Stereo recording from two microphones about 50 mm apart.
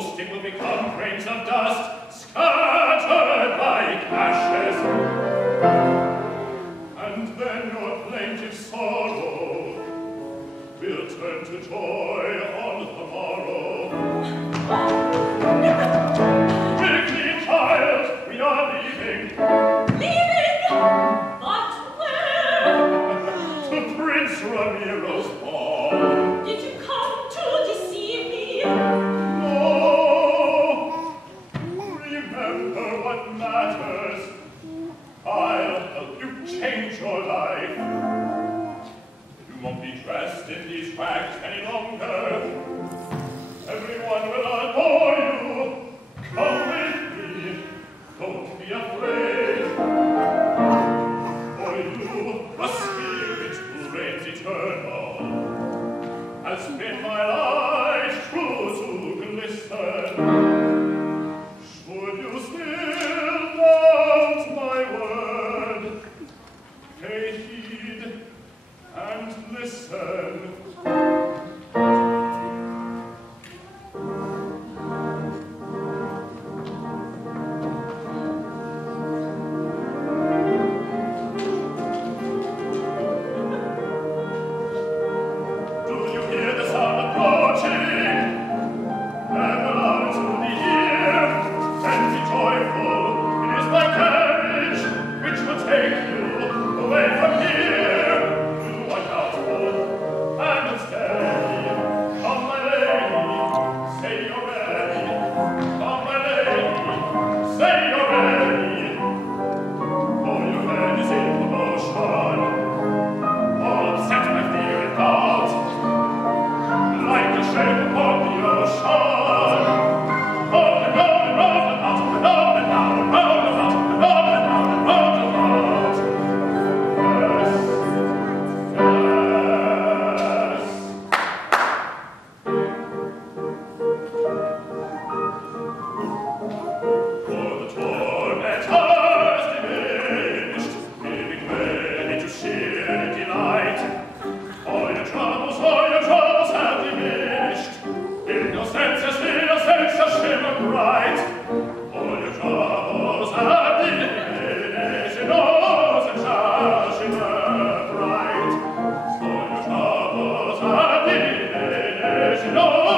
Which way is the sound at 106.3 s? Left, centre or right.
Centre.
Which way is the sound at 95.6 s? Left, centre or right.
Centre.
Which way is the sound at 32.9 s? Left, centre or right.
Centre.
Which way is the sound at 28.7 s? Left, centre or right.
Centre.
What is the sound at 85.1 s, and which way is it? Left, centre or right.
Music, centre.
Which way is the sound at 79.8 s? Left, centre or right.
Centre.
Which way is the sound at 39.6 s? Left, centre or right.
Centre.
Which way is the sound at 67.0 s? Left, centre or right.
Centre.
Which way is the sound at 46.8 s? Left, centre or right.
Right.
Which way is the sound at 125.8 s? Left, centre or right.
Centre.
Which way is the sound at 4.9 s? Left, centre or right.
Centre.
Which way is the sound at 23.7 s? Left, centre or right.
Centre.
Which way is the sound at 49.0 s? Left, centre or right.
Centre.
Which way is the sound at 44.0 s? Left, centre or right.
Centre.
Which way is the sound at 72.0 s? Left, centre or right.
Centre.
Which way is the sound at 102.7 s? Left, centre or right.
Centre.